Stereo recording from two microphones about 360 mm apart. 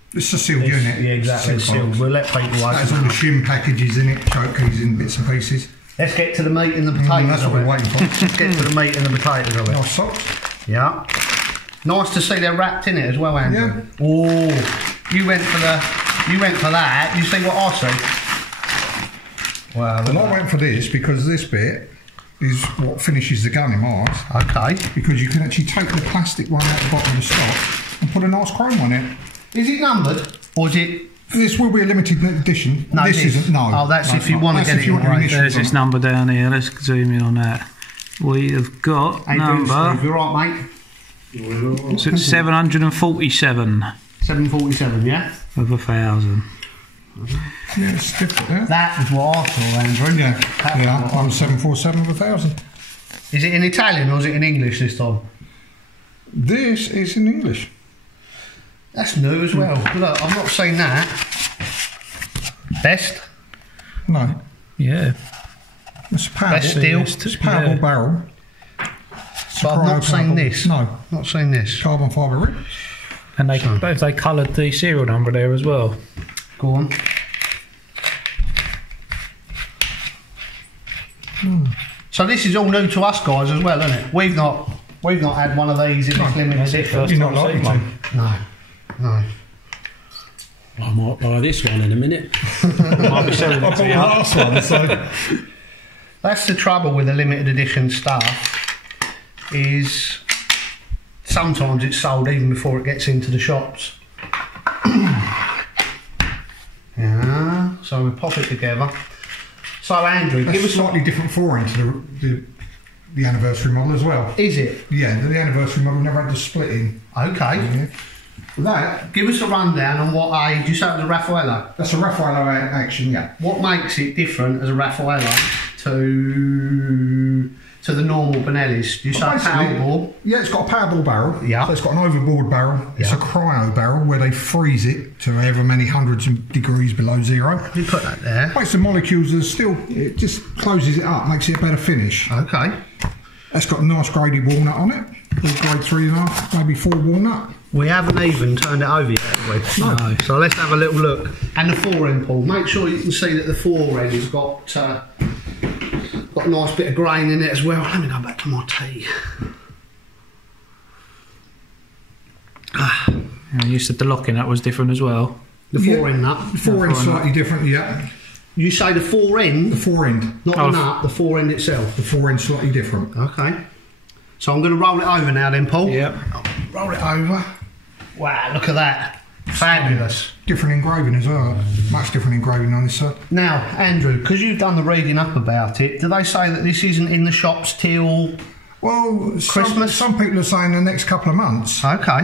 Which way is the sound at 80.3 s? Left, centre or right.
Centre.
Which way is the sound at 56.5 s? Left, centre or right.
Centre.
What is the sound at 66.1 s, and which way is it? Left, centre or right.
Speech, centre.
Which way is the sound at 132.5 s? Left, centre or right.
Left.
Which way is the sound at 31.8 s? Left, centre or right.
Centre.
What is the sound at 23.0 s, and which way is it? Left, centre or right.
Speech, left.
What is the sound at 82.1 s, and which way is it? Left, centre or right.
Speech, centre.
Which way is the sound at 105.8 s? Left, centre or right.
Centre.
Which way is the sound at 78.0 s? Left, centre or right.
Centre.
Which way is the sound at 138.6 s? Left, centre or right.
Centre.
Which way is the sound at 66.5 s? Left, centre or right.
Centre.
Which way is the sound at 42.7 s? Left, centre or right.
Centre.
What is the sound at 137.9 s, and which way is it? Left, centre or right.
Dishes, centre.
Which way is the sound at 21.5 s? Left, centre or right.
Left.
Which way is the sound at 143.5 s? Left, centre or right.
Centre.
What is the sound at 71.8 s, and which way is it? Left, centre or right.
Speech, centre.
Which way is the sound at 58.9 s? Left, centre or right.
Centre.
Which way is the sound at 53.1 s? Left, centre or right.
Centre.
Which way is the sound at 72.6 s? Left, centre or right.
Centre.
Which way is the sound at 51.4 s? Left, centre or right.
Centre.